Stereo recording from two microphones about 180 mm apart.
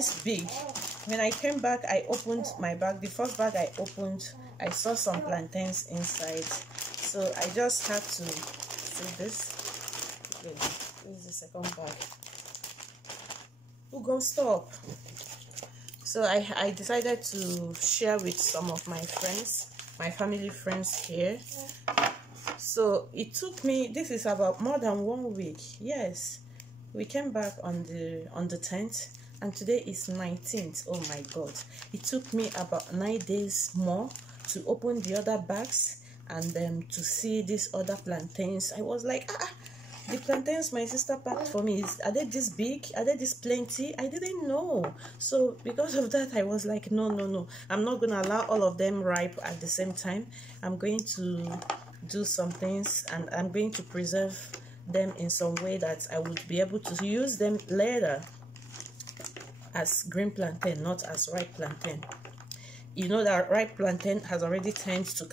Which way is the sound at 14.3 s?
Centre (ahead or behind).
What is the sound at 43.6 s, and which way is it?
Speech, centre (ahead or behind).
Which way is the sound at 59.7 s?
5° left (ahead or behind).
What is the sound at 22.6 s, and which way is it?
Speech, 10° right (ahead or behind).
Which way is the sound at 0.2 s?
Centre (ahead or behind).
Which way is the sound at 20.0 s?
10° right (ahead or behind).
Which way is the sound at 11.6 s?
30° left (ahead or behind).